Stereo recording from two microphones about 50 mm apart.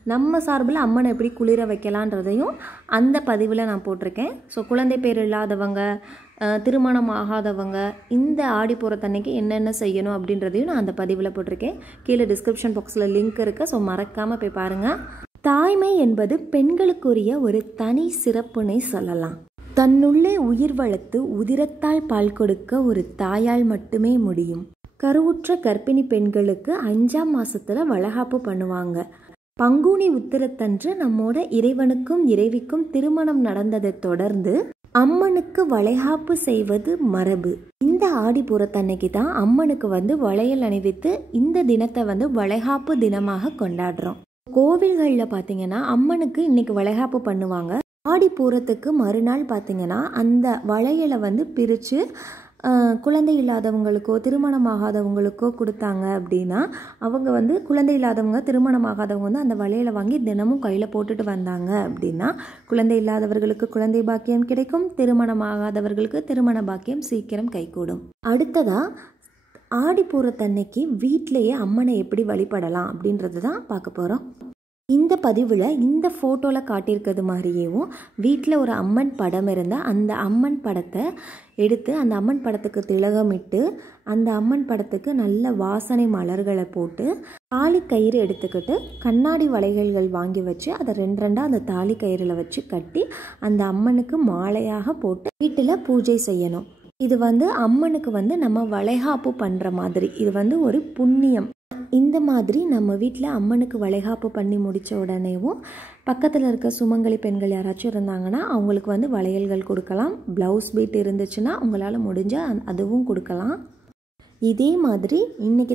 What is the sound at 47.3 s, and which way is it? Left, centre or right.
A woman's voice, right.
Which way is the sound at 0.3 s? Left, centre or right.
Right.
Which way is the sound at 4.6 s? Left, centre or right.
Right.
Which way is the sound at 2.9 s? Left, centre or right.
Right.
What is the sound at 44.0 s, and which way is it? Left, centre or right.
Speech, right.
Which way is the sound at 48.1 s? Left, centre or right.
Right.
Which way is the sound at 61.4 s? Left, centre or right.
Right.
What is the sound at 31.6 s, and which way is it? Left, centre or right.
A woman's voice, right.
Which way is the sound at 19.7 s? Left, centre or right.
Right.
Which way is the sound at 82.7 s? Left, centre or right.
Right.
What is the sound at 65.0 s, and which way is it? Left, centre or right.
A woman's voice, right.